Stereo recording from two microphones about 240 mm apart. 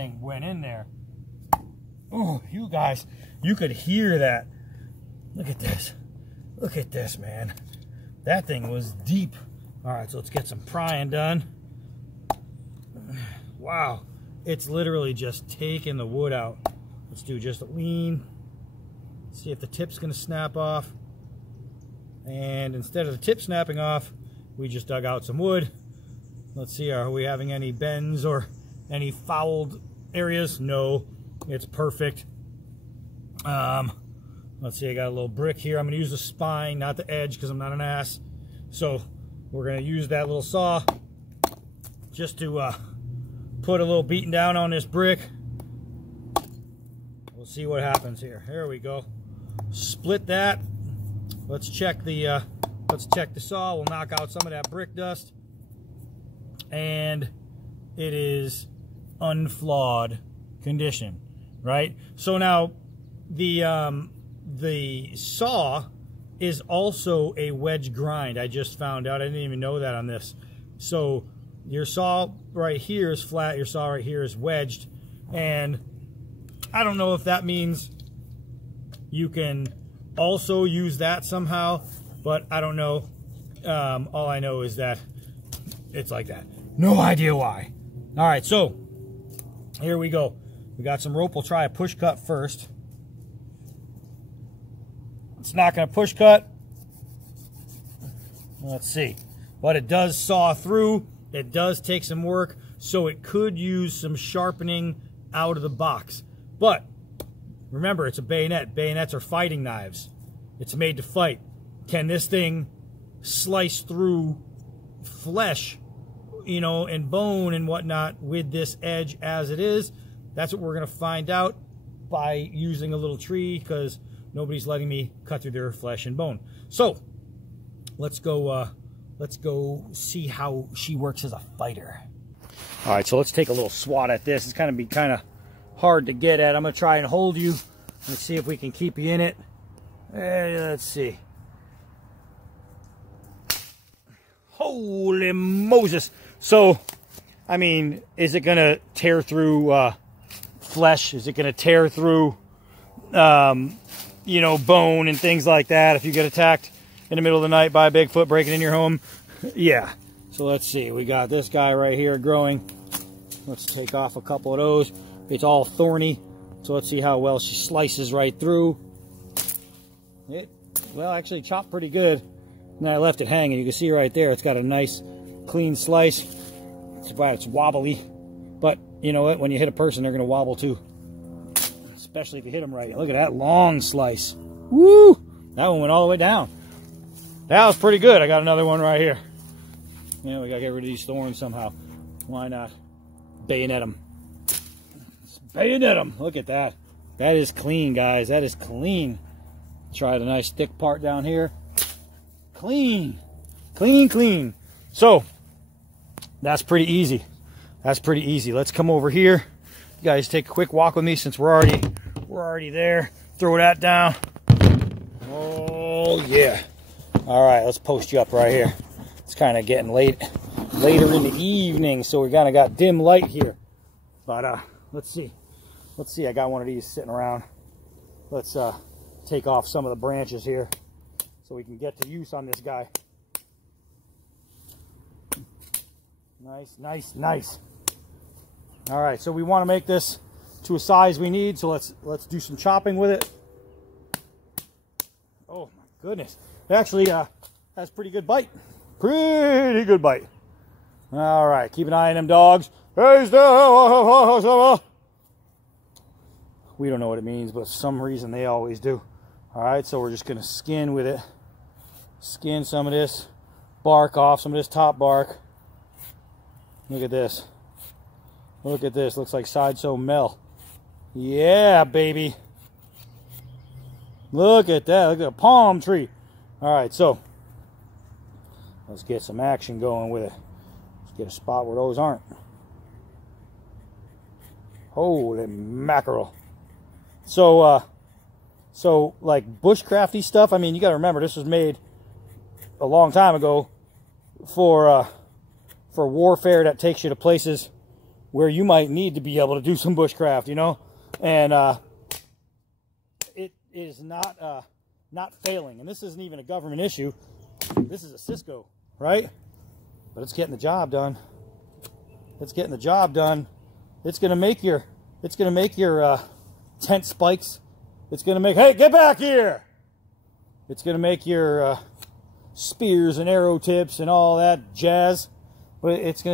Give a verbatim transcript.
Went in there. Oh, you guys, you could hear that. Look at this. Look at this, man. That thing was deep. All right, so let's get some prying done. Wow, it's literally just taking the wood out. Let's do just a lean. See if the tip's gonna snap off. And instead of the tip snapping off, we just dug out some wood. Let's see, are we having any bends or any fouled areas? No, it's perfect. Um, let's see, I got a little brick here. I'm gonna use the spine, not the edge, because I'm not an ass. So we're gonna use that little saw just to uh, put a little beating down on this brick. We'll see what happens here. Here we go. Split that. Let's check the uh, let's check the saw. We'll knock out some of that brick dust, and it is unflawed condition, right? So now the um, the saw is also a wedge grind. I just found out. I didn't even know that on this. So your saw right here is flat. Your saw right here is wedged, and I don't know if that means you can also use that somehow, but I don't know. Um, all I know is that it's like that. No idea why. All right, so here we go. We got some rope. We'll try a push cut first. It's not going to push cut. Let's see. But it does saw through. It does take some work, so it could use some sharpening out of the box. But remember, it's a bayonet. Bayonets are fighting knives. It's made to fight. Can this thing slice through flesh, you know, and bone and whatnot with this edge as it is? That's what we're going to find out by using a little tree, because nobody's letting me cut through their flesh and bone. So let's go. Uh, let's go see how she works as a fighter. All right, so let's take a little swat at this. It's kind of be kind of hard to get at. I'm going to try and hold you. Let's see if we can keep you in it. Hey, let's see. Holy Moses. So, I mean, is it going to tear through uh, flesh? Is it going to tear through, um, you know, bone and things like that if you get attacked in the middle of the night by a Bigfoot breaking in your home? Yeah. So let's see. We got this guy right here growing. Let's take off a couple of those. It's all thorny, so let's see how well she slices right through. It, well, actually chopped pretty good. And then I left it hanging. You can see right there, it's got a nice clean slice. It's, it's wobbly. But you know what? When you hit a person, they're going to wobble too. Especially if you hit them right. Look at that long slice. Woo! That one went all the way down. That was pretty good. I got another one right here. Yeah, we got to get rid of these thorns somehow. Why not? Bayonet them. Let's bayonet them. Look at that. That is clean, guys. That is clean. Try the nice thick part down here. Clean. Clean, clean. So, that's pretty easy. That's pretty easy. Let's come over here. You guys take a quick walk with me since we're already we're already there. Throw that down. Oh yeah. All right, let's post you up right here. It's kind of getting late, later in the evening, so we kind of got dim light here. But uh, let's see. Let's see. I got one of these sitting around. Let's uh, take off some of the branches here so we can get to use on this guy. Nice, nice, nice. All right, so we want to make this to a size we need, so let's let's do some chopping with it. Oh my goodness, it actually uh, has pretty good bite. Pretty good bite. All right, keep an eye on them dogs. We don't know what it means, but for some reason they always do. All right, so we're just gonna skin with it. Skin some of this bark off, some of this top bark. Look at this. Look at this. Looks like Sideshow Mel. Yeah, baby. Look at that. Look at a palm tree. All right, so let's get some action going with it. Let's get a spot where those aren't. Holy mackerel. So, uh, so like bushcrafty stuff. I mean, you got to remember this was made a long time ago for uh, for warfare that takes you to places where you might need to be able to do some bushcraft, you know, and uh, it is not uh, not failing. And this isn't even a government issue. This is a Cisco, right? But it's getting the job done. It's getting the job done. It's gonna make your it's gonna make your uh, tent spikes. It's gonna make hey get back here. It's gonna make your uh, spears and arrow tips and all that jazz. But it's gonna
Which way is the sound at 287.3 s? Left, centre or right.
Centre.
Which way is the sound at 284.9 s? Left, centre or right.
Centre.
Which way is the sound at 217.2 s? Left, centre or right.
Centre.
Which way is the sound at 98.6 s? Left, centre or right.
Centre.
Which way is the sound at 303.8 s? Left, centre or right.
Centre.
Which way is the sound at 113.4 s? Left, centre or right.
Centre.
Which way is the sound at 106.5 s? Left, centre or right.
Centre.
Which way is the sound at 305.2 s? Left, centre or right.
Left.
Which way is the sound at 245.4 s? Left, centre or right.
Left.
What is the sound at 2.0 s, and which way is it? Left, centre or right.
Speech, centre.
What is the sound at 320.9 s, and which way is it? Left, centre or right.
Speech, left.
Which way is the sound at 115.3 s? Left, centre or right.
Centre.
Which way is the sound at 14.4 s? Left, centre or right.
Centre.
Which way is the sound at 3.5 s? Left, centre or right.
Centre.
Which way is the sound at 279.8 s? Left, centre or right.
Centre.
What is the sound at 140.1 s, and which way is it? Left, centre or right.
Speech, centre.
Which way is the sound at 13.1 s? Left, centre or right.
Centre.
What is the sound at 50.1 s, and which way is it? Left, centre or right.
Speech, centre.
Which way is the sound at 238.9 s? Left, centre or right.
Centre.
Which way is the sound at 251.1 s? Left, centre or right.
Centre.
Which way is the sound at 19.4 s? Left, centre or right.
Centre.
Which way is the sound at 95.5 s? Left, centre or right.
Centre.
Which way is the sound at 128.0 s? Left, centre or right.
Centre.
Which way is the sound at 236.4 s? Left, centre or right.
Centre.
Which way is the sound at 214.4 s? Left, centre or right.
Centre.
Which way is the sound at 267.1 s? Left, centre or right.
Centre.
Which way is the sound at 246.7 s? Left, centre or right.
Centre.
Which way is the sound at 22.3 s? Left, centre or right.
Centre.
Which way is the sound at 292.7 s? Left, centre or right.
Centre.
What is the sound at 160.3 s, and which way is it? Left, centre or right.
Speech, right.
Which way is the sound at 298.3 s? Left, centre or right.
Centre.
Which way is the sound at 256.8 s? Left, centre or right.
Centre.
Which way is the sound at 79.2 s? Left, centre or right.
Centre.